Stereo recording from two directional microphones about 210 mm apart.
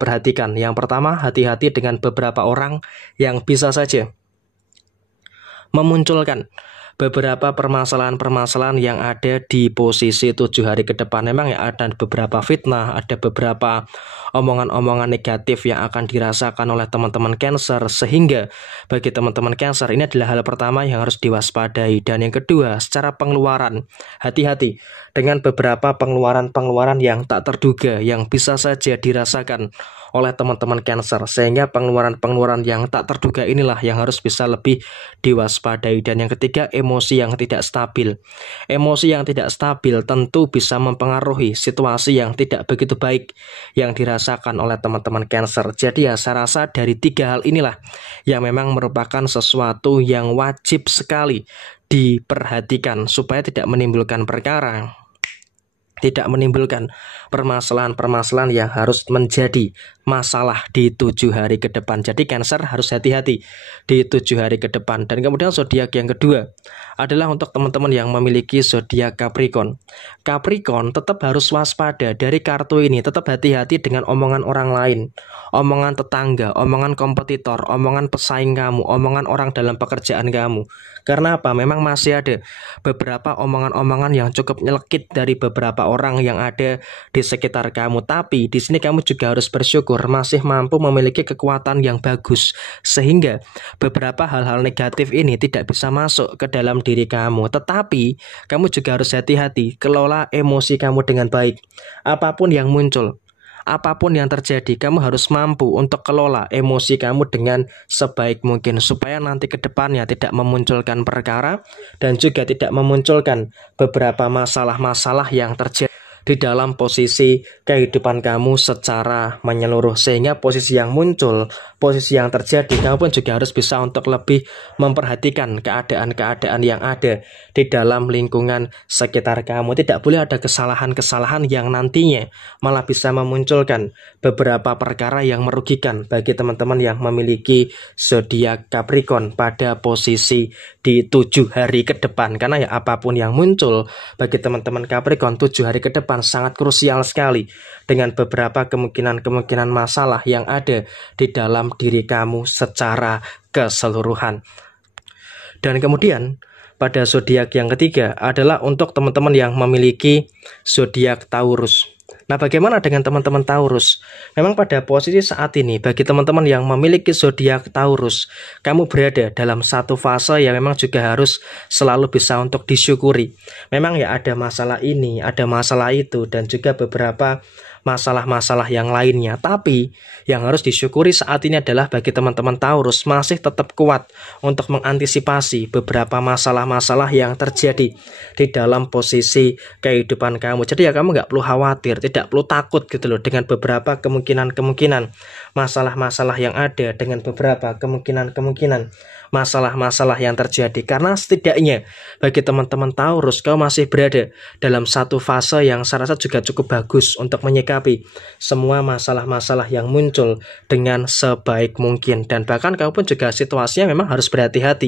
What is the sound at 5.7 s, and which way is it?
Speech, 35° right (ahead or behind).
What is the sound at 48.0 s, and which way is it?
Speech, 30° right (ahead or behind).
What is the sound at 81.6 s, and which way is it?
Speech, 40° right (ahead or behind).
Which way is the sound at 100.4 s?
20° right (ahead or behind).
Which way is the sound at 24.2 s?
20° right (ahead or behind).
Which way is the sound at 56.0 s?
35° right (ahead or behind).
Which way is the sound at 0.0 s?
15° right (ahead or behind).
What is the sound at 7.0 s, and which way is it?
Speech, 25° right (ahead or behind).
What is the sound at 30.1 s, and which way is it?
Speech, 25° right (ahead or behind).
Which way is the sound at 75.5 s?
30° right (ahead or behind).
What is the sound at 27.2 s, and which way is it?
Speech, 25° right (ahead or behind).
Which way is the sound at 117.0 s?
20° right (ahead or behind).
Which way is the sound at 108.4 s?
40° right (ahead or behind).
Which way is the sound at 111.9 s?
20° right (ahead or behind).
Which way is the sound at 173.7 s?
5° left (ahead or behind).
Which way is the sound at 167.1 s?
5° right (ahead or behind).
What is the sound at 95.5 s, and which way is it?
Speech, 45° right (ahead or behind).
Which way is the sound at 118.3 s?
25° right (ahead or behind).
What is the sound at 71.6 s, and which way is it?
Speech, 35° right (ahead or behind).